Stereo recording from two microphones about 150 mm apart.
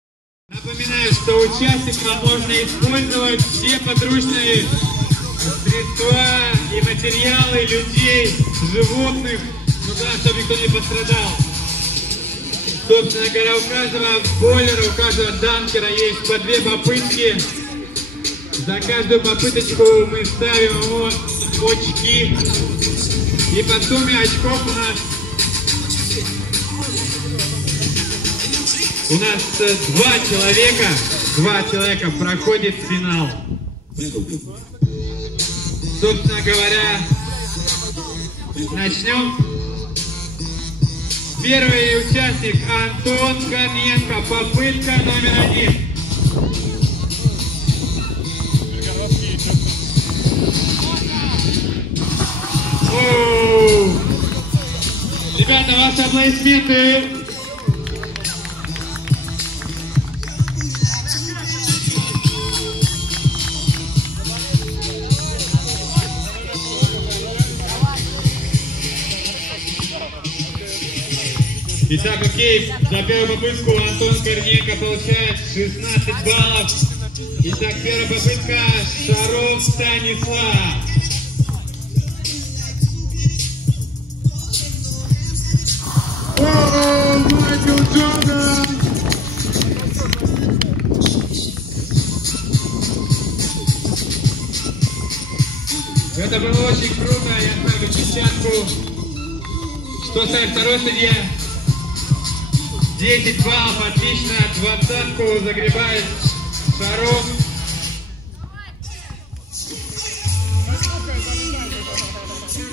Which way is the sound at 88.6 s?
75° right (ahead or behind).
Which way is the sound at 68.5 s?
60° left (ahead or behind).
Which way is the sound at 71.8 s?
65° left (ahead or behind).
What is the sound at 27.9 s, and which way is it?
Music, 10° left (ahead or behind).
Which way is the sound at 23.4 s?
10° left (ahead or behind).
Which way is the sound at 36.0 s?
15° left (ahead or behind).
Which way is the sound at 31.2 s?
10° left (ahead or behind).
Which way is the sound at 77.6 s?
65° left (ahead or behind).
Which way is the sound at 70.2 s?
60° left (ahead or behind).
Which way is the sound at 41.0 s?
10° left (ahead or behind).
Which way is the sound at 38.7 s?
15° left (ahead or behind).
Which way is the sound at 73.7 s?
55° left (ahead or behind).